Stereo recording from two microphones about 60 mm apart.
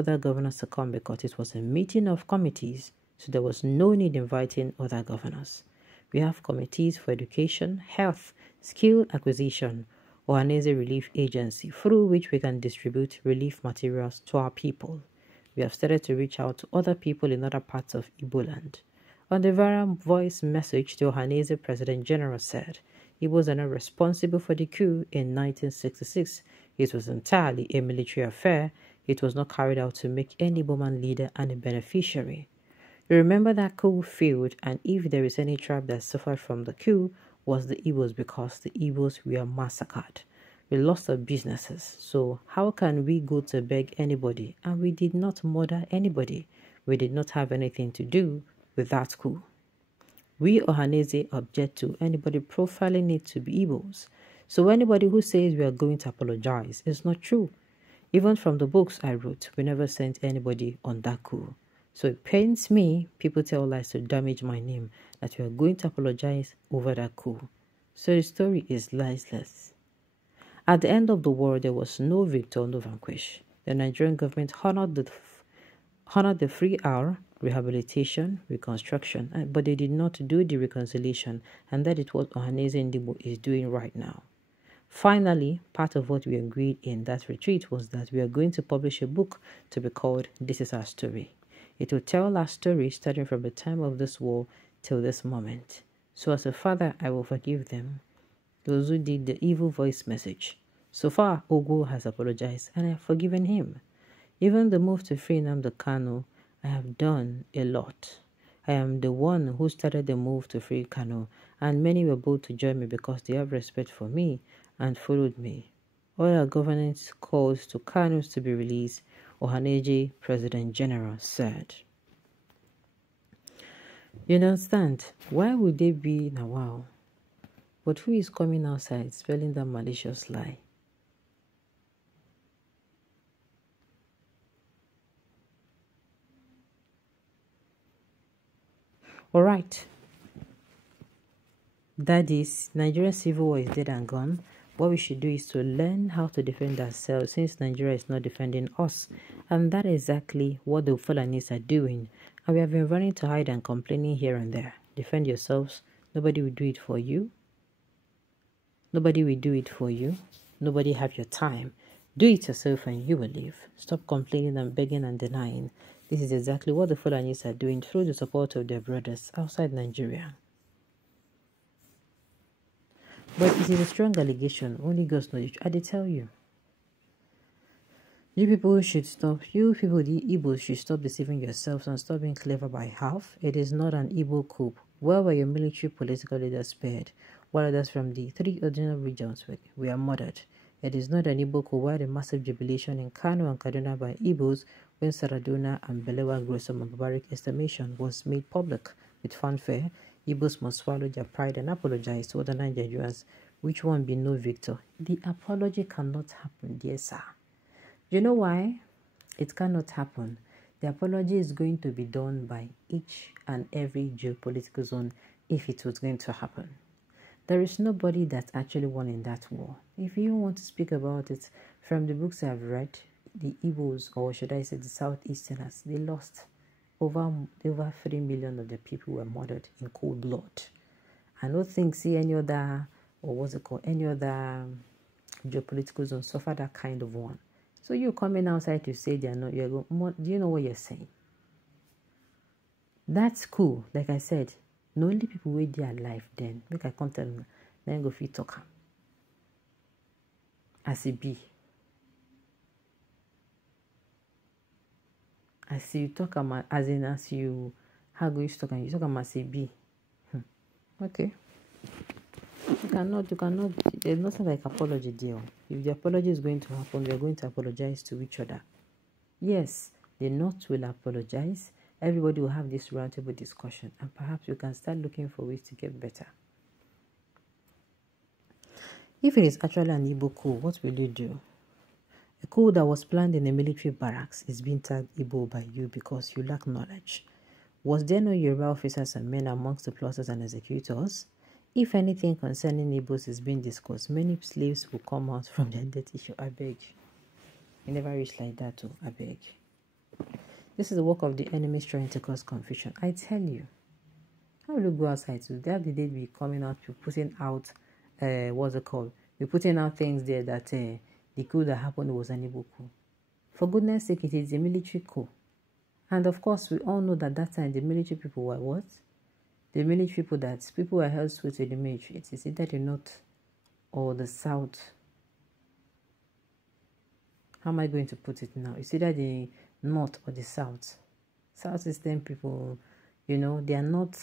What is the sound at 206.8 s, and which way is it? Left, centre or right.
Speech, right.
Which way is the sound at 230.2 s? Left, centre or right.
Right.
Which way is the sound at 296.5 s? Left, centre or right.
Right.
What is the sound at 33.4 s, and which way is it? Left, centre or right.
Speech, right.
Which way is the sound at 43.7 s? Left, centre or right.
Right.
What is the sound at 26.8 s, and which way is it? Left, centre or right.
Speech, centre.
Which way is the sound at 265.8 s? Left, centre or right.
Right.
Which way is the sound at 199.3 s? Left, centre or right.
Right.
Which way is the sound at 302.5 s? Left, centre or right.
Right.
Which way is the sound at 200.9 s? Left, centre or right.
Right.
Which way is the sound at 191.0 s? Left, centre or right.
Right.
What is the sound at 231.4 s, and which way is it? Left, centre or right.
Speech, right.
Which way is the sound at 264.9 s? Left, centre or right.
Right.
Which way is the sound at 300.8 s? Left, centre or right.
Right.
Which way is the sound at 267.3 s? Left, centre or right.
Right.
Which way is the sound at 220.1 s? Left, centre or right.
Right.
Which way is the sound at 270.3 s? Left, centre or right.
Right.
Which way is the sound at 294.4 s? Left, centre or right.
Right.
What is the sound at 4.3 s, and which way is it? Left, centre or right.
Speech, right.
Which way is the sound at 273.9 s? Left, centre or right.
Right.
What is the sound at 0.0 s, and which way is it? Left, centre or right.
Speech, right.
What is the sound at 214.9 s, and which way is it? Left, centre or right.
Speech, right.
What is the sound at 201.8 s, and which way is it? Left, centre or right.
Speech, right.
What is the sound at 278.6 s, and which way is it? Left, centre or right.
A woman's voice, right.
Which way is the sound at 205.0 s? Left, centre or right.
Right.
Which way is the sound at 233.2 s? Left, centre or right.
Right.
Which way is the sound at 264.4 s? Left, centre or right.
Right.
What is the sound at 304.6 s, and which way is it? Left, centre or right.
Speech, right.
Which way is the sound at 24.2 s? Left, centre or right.
Centre.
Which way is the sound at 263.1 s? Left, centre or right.
Centre.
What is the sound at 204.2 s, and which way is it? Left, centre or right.
Speech, right.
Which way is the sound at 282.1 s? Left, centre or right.
Right.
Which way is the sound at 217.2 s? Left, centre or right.
Right.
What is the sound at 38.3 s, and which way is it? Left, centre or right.
Speech, right.